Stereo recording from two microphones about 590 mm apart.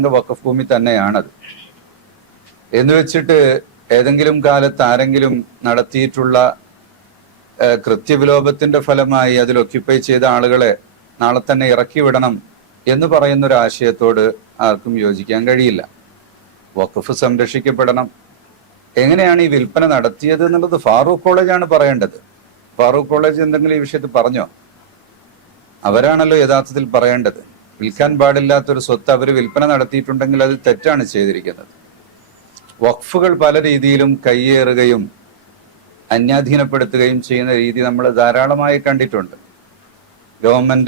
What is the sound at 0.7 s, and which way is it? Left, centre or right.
A man's voice, right.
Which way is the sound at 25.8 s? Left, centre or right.
Right.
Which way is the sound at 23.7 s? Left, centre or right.
Right.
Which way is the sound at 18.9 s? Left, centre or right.
Right.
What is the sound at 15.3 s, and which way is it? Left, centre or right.
A man's voice, right.